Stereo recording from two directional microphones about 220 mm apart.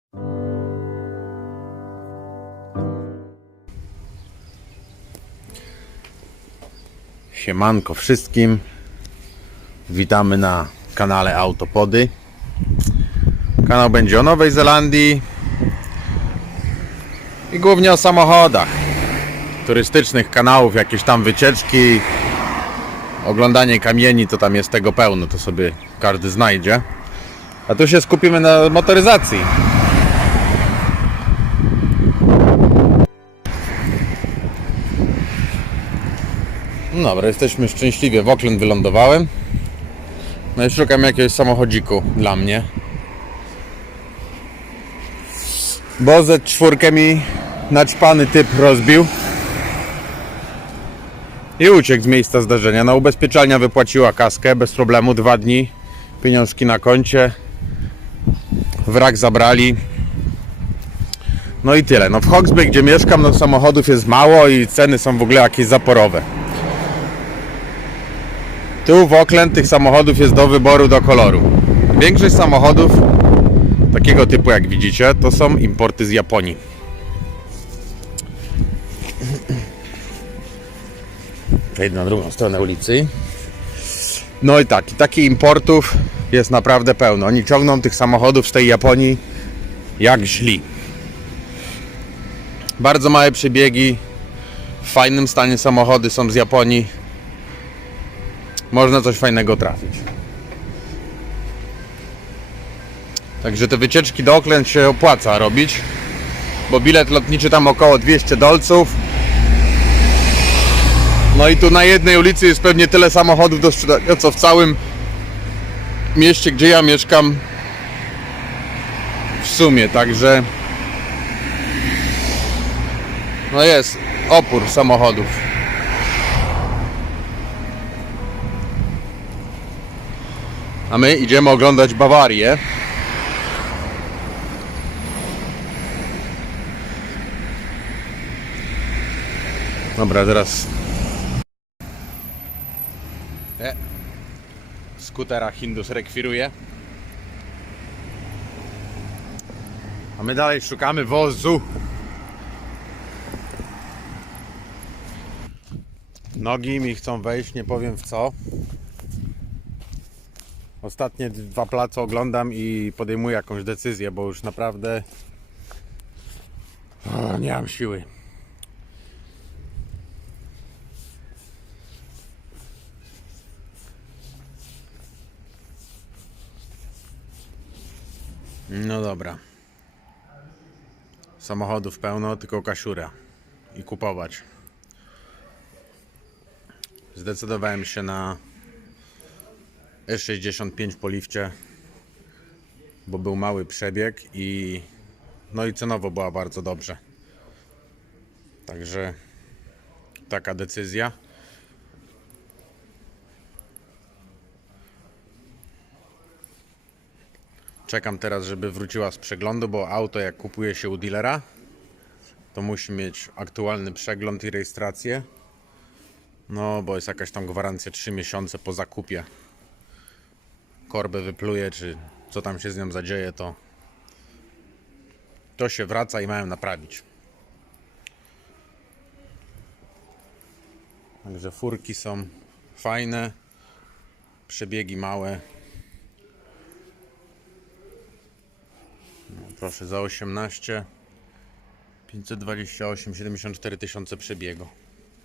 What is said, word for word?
Siemanko wszystkim, witamy na kanale Autopody. Kanał będzie o Nowej Zelandii i głównie o samochodach, turystycznych kanałów, jakieś tam wycieczki, oglądanie kamieni, to tam jest tego pełno, to sobie każdy znajdzie. A tu się skupimy na motoryzacji. Dobra, jesteśmy szczęśliwie w Auckland, wylądowałem. No i szukam jakiegoś samochodziku dla mnie, bo Z cztery mi naćpany typ rozbił i uciekł z miejsca zdarzenia. No, ubezpieczalnia wypłaciła kaskę bez problemu, dwa dni, pieniążki na koncie, wrak zabrali. No i tyle. No w Hawke's, gdzie mieszkam, no samochodów jest mało i ceny są w ogóle jakieś zaporowe. Tu w Auckland tych samochodów jest do wyboru, do koloru. Większość samochodów takiego typu, jak widzicie, to są importy z Japonii. Przejdę na drugą stronę ulicy. No i tak, i takich importów jest naprawdę pełno. Oni ciągną tych samochodów z tej Japonii jak źli. Bardzo małe przebiegi, w fajnym stanie samochody są z Japonii. Można coś fajnego trafić. Także te wycieczki do Auckland się opłaca robić, bo bilet lotniczy tam około dwieście dolców. No i tu na jednej ulicy jest pewnie tyle samochodów do sprzedania, co w całym mieście, gdzie ja mieszkam w sumie. Także no jest opór samochodów. A my idziemy oglądać Bawarię. Dobra, teraz e, skutera Hindus rekwiruje. A my dalej szukamy wozu. Nogi mi chcą wejść, nie powiem w co. Ostatnie dwa place oglądam i podejmuję jakąś decyzję, bo już naprawdę o, nie mam siły. No dobra. Samochodów pełno, tylko kasiura i kupować. Zdecydowałem się na S sześćdziesiąt pięć po lifcie, bo był mały przebieg i no i cenowo była bardzo dobrze. Także taka decyzja. Czekam teraz, żeby wróciła z przeglądu, bo auto, jak kupuje się u dealera, to musi mieć aktualny przegląd i rejestrację. No bo jest jakaś tam gwarancja trzy miesiące po zakupie. Korbę wypluje, czy co tam się z nią zadzieje, to to się wraca i mają naprawić. Także furki są fajne, przebiegi małe. No, proszę, za osiemnaście, pięćset dwadzieścia osiem, siedemdziesiąt cztery tysiące przebiegu.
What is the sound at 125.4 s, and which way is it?
Vehicle, 55° left (ahead or behind).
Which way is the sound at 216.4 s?
Centre (ahead or behind).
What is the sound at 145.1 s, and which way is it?
Speech, 5° left (ahead or behind).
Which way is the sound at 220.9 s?
Centre (ahead or behind).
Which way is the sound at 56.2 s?
15° left (ahead or behind).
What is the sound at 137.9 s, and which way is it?
Vehicle, 55° left (ahead or behind).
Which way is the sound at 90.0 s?
5° left (ahead or behind).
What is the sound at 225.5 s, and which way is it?
A man's voice, 5° left (ahead or behind).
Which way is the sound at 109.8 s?
45° left (ahead or behind).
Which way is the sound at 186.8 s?
5° left (ahead or behind).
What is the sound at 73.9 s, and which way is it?
Speech, 5° left (ahead or behind).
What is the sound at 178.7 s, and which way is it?
Speech, centre (ahead or behind).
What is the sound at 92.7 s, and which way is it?
Speech, centre (ahead or behind).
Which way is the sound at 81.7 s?
10° left (ahead or behind).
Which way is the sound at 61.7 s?
10° left (ahead or behind).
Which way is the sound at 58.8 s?
5° right (ahead or behind).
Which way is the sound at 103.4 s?
Centre (ahead or behind).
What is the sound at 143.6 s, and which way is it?
Vehicle, 5° left (ahead or behind).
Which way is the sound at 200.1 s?
Centre (ahead or behind).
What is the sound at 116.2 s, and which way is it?
Speech, centre (ahead or behind).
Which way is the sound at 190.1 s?
Centre (ahead or behind).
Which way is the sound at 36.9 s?
10° left (ahead or behind).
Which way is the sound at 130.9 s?
Centre (ahead or behind).